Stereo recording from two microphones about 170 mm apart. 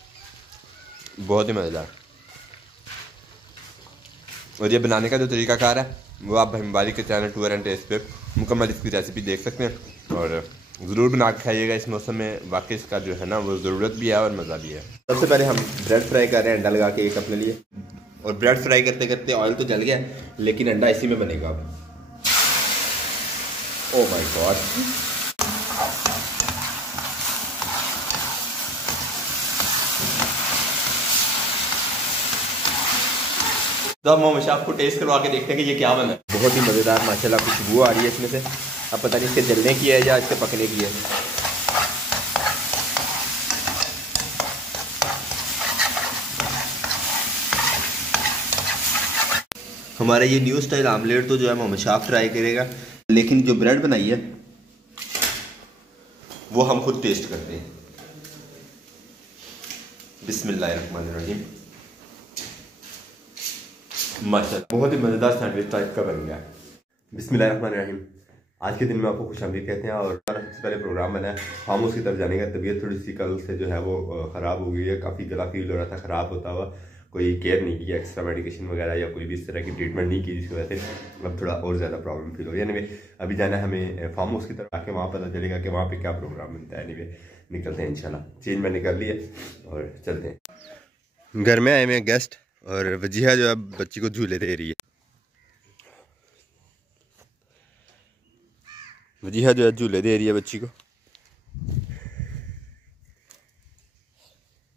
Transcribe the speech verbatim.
बहुत ही मज़ेदार। और ये बनाने का जो तरीकाकार है वो आप भाई मुबारिक के चैनल टूर एंड टेस्ट पे मुकम्मल इसकी रेसिपी देख सकते हैं और ज़रूर बना के खाइएगा। इस मौसम में वाकई इसका जो है ना वो ज़रूरत भी है और मज़ा भी है। सबसे पहले हम ब्रेड फ्राई कर रहे हैं अंडा लगा के एक अपने लिए। और ब्रेड फ्राई करते करते ऑयल तो जल गया लेकिन अंडा इसी में बनेगा अब। ओह माय गॉड, तो हम हमेशा आपको टेस्ट करवा के देखते हैं कि ये क्या बना है। बहुत ही मज़ेदार माशाल्लाह खुशबू आ रही है इसमें से। अब पता नहीं इसके जलने की है या इसके पकने की है। हमारा ये न्यू स्टाइल आमलेट तो जो है मोहम्मद शाह फ्राई करेगा, लेकिन जो ब्रेड बनाई है वो हम खुद टेस्ट करते हैं। बिस्मिल्लाहिर्रहमानिर्रहीम। माशाल्लाह बहुत ही मज़ेदार सैंडविच टाइप का बन गया। बिस्मिल्लाहिर्रहमानिर्रहीम। आज के दिन में आपको खुशामदीद कहते हैं। और सबसे पहले प्रोग्राम बना है हम उसकी तरफ जाने का। तबीयत थोड़ी सी कल से जो है वो ख़राब हो गई है, काफ़ी गला फील हो रहा था ख़राब होता हुआ। कोई केयर नहीं किया, एक्स्ट्रा मेडिकेशन वगैरह या कोई भी इस तरह की ट्रीटमेंट नहीं की, जिसकी वजह से अब थोड़ा और ज़्यादा प्रॉब्लम फील हो रही है। एनीवे अभी जाना है हमें फार्म हाउस की तरफ, आके वहाँ पता चलेगा कि वहाँ पे क्या प्रोग्राम बनता है। एनीवे निकलते हैं इंशाल्लाह। चेंज मैंने कर लिया और चलते हैं। घर में आए हुए गेस्ट और वजीहा जो है बच्ची को झूले दे रही है। वजीहा जो है झूले दे रही है बच्ची को।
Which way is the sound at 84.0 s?
10° left (ahead or behind).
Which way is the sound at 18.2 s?
15° right (ahead or behind).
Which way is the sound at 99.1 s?
5° left (ahead or behind).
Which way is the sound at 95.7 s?
10° left (ahead or behind).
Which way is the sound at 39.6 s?
5° right (ahead or behind).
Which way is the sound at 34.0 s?
5° right (ahead or behind).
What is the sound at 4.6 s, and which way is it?
A man's voice, 10° right (ahead or behind).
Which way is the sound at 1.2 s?
5° right (ahead or behind).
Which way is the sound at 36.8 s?
5° right (ahead or behind).